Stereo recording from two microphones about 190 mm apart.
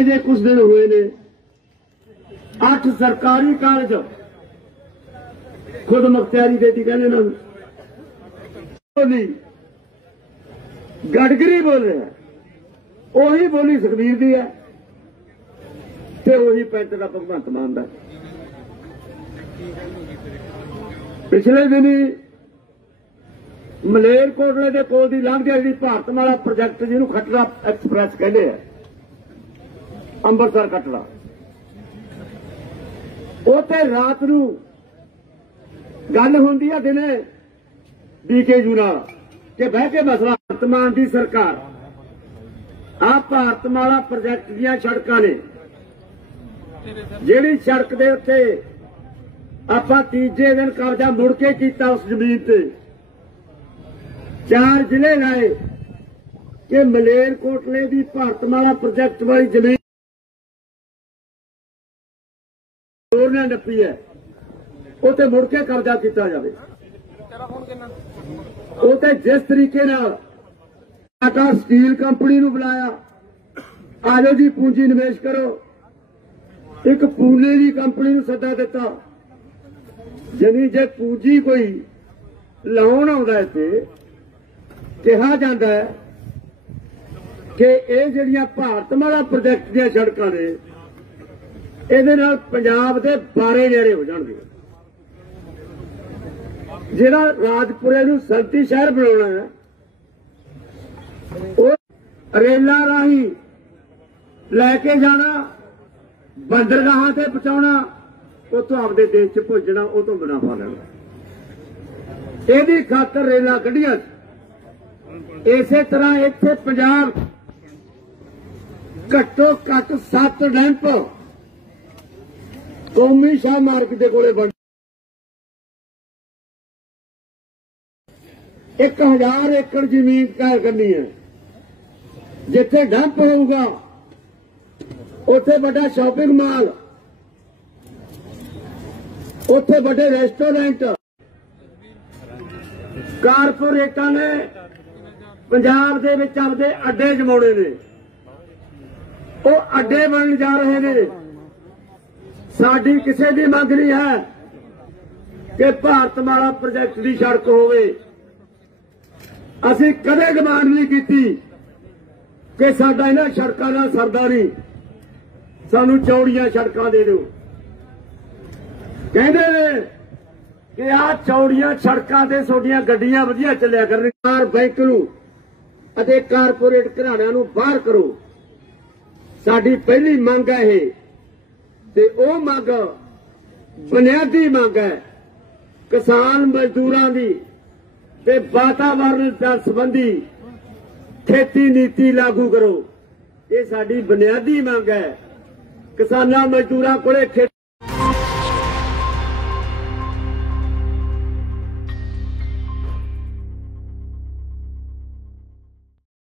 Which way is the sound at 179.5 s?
65° right (ahead or behind).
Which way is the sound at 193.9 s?
55° right (ahead or behind).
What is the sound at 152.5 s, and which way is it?
A man's voice, 65° right (ahead or behind).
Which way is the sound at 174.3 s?
55° right (ahead or behind).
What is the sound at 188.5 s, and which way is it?
A man's voice, 60° right (ahead or behind).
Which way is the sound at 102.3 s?
55° right (ahead or behind).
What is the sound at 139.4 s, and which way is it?
A man's voice, 60° right (ahead or behind).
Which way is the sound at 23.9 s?
55° right (ahead or behind).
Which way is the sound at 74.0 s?
60° right (ahead or behind).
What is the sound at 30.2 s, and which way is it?
A man's voice, 65° right (ahead or behind).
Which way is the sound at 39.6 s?
55° right (ahead or behind).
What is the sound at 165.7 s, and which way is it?
A man's voice, 55° right (ahead or behind).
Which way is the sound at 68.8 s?
60° right (ahead or behind).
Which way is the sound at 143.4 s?
60° right (ahead or behind).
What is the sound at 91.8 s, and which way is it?
A man's voice, 50° right (ahead or behind).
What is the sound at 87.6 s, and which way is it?
A man's voice, 55° right (ahead or behind).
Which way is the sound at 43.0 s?
55° right (ahead or behind).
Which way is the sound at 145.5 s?
60° right (ahead or behind).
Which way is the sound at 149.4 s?
55° right (ahead or behind).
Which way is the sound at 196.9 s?
60° right (ahead or behind).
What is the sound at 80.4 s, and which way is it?
Speech, 55° right (ahead or behind).